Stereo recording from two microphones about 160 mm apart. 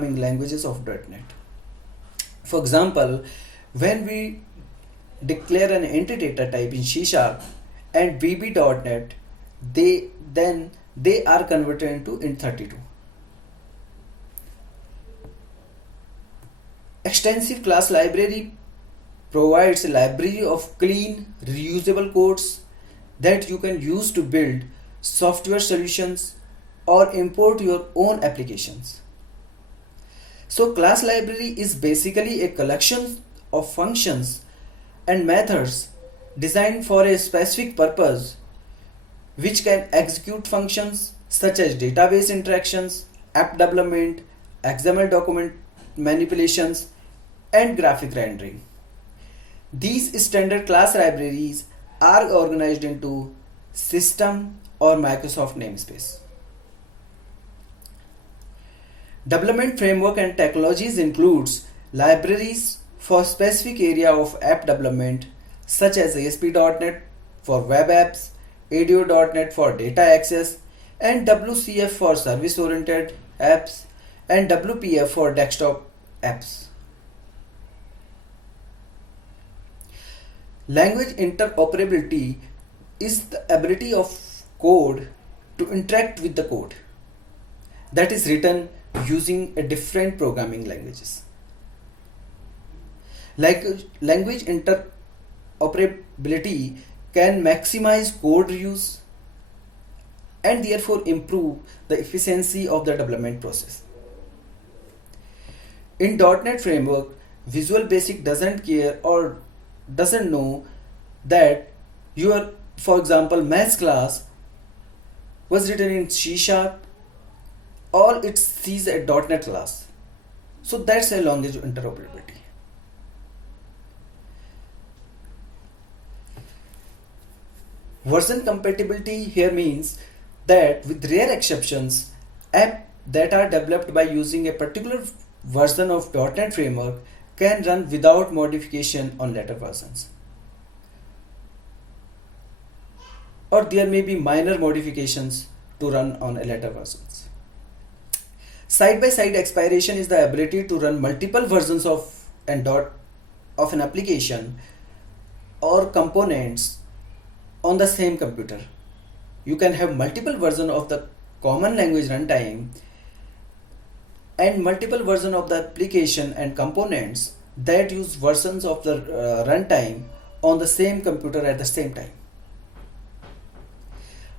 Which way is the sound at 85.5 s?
60° right (ahead or behind).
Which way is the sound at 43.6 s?
65° right (ahead or behind).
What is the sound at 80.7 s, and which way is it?
Speech, 60° right (ahead or behind).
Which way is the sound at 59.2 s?
60° right (ahead or behind).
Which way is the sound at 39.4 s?
60° right (ahead or behind).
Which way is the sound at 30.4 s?
60° right (ahead or behind).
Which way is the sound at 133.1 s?
65° right (ahead or behind).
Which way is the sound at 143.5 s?
60° right (ahead or behind).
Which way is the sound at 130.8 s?
65° right (ahead or behind).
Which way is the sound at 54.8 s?
60° right (ahead or behind).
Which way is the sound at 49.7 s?
65° right (ahead or behind).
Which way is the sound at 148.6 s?
65° right (ahead or behind).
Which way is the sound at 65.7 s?
60° right (ahead or behind).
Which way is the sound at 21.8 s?
60° right (ahead or behind).